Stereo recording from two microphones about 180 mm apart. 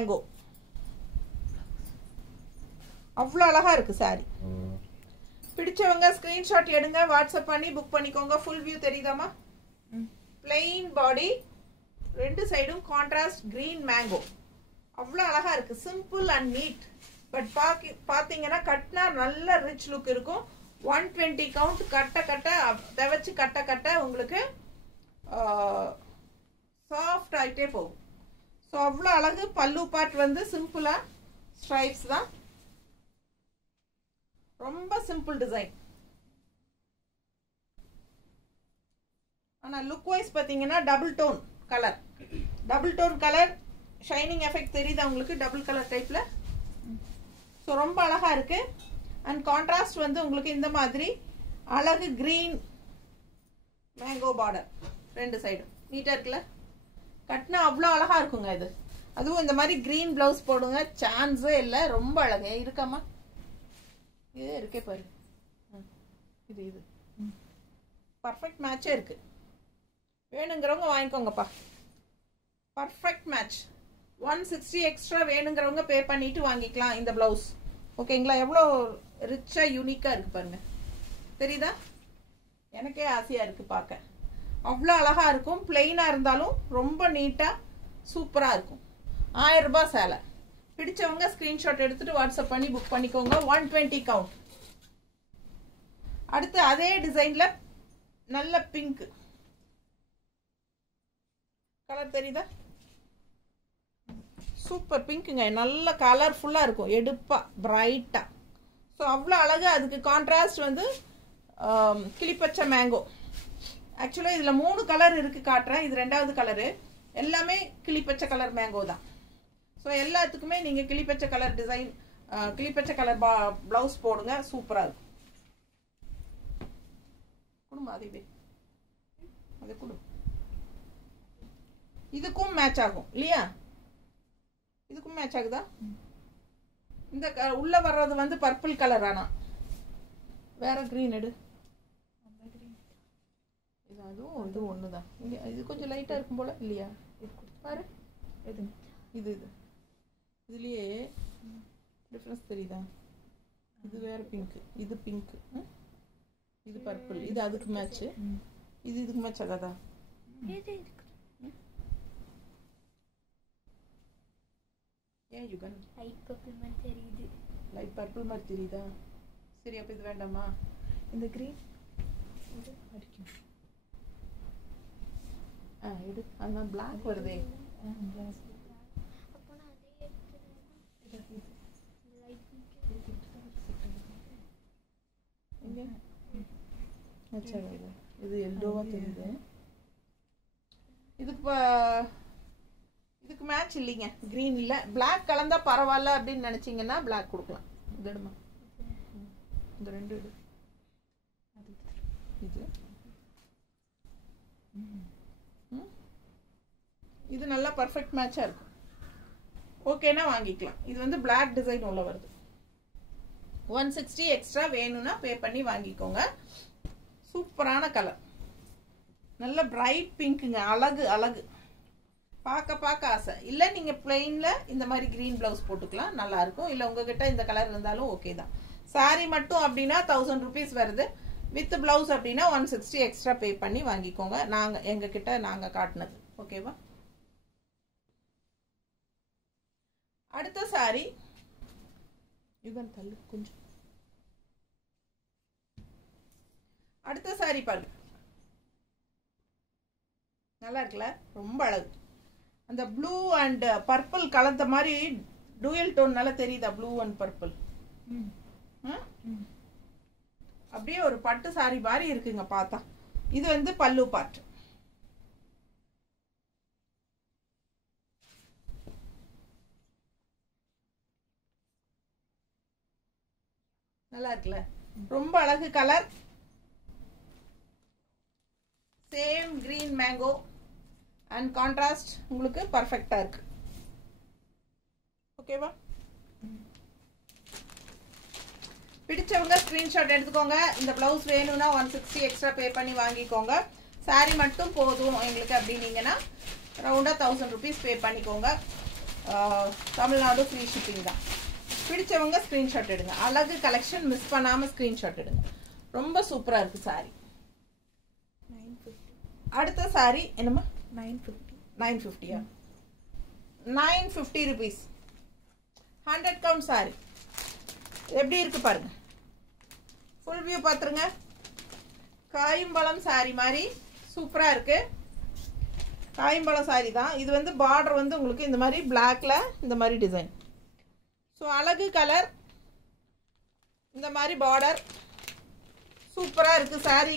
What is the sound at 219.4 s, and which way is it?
A woman's voice, 15° right (ahead or behind).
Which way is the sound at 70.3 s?
30° right (ahead or behind).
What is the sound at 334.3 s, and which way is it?
A woman's voice, 30° right (ahead or behind).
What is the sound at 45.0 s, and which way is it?
Speech, 15° right (ahead or behind).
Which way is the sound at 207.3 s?
20° right (ahead or behind).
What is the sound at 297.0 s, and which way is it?
Speech, 20° right (ahead or behind).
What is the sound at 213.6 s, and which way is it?
A woman's voice, 20° right (ahead or behind).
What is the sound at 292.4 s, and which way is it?
Speech, 20° right (ahead or behind).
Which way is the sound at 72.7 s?
20° right (ahead or behind).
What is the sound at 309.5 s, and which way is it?
A woman's voice, 15° right (ahead or behind).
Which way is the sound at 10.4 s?
20° right (ahead or behind).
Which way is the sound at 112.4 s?
25° right (ahead or behind).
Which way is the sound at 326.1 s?
15° right (ahead or behind).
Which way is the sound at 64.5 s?
15° right (ahead or behind).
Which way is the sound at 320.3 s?
15° right (ahead or behind).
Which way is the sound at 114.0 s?
20° right (ahead or behind).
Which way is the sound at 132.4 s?
20° right (ahead or behind).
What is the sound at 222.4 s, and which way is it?
A woman's voice, 20° right (ahead or behind).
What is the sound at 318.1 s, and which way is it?
A woman's voice, 15° right (ahead or behind).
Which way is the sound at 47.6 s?
15° right (ahead or behind).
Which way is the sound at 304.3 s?
20° right (ahead or behind).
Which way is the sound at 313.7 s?
15° right (ahead or behind).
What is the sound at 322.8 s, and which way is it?
A woman's voice, 20° right (ahead or behind).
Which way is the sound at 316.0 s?
20° right (ahead or behind).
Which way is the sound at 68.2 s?
15° right (ahead or behind).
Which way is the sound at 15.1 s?
20° right (ahead or behind).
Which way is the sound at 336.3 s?
20° right (ahead or behind).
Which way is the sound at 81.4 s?
20° right (ahead or behind).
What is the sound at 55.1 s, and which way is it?
A woman's voice, 20° right (ahead or behind).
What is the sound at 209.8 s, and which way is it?
A woman's voice, 20° right (ahead or behind).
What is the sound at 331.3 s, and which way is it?
A woman's voice, 30° right (ahead or behind).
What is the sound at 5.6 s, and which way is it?
A woman's voice, 25° right (ahead or behind).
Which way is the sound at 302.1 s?
15° right (ahead or behind).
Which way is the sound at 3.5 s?
25° right (ahead or behind).